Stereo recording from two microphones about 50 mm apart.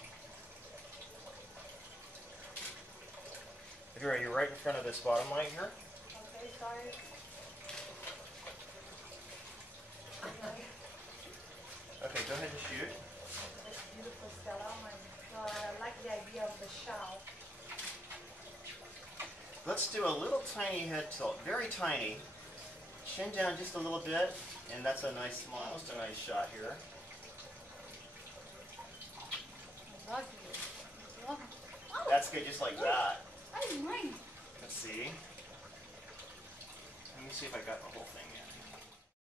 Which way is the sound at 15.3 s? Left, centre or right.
Centre.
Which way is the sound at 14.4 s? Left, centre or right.
Centre.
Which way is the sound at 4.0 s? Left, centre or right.
Centre.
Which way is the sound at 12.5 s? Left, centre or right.
Right.